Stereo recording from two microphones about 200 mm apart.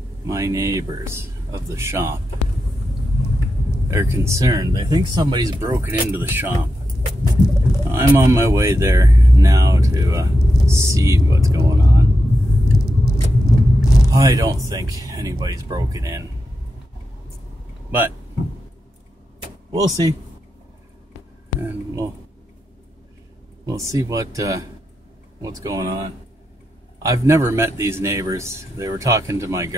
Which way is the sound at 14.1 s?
15° right (ahead or behind).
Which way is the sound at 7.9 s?
10° right (ahead or behind).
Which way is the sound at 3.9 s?
15° right (ahead or behind).